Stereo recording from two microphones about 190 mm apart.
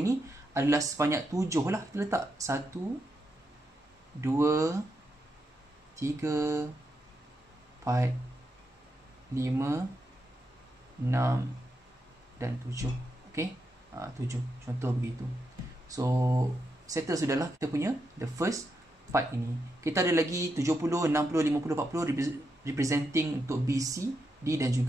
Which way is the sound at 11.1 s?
15° right (ahead or behind).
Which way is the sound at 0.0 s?
15° right (ahead or behind).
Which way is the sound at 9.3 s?
15° right (ahead or behind).